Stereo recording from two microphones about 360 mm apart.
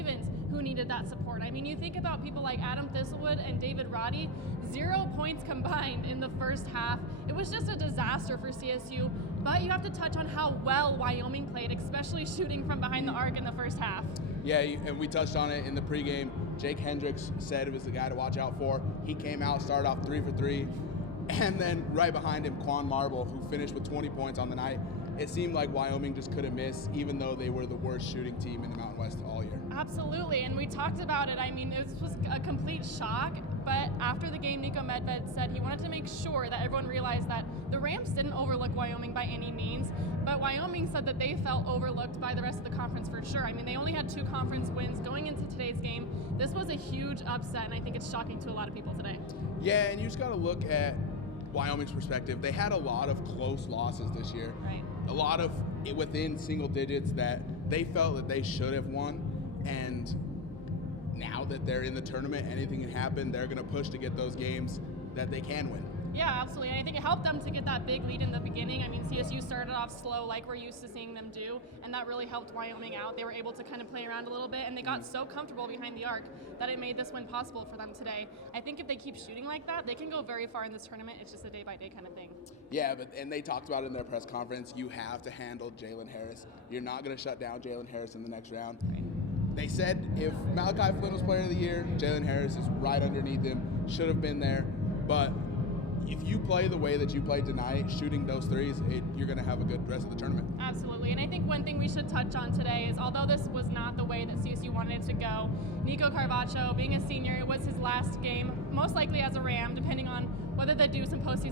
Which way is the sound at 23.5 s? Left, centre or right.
Left.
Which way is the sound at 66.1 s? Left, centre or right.
Right.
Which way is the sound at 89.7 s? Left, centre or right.
Left.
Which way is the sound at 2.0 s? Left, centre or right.
Right.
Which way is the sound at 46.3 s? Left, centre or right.
Right.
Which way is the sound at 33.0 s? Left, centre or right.
Right.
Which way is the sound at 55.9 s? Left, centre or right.
Left.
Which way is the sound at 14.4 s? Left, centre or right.
Left.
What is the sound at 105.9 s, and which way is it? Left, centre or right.
Speech, right.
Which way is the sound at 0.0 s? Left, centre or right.
Right.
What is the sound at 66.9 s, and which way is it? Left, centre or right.
A woman's voice, right.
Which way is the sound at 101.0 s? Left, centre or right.
Right.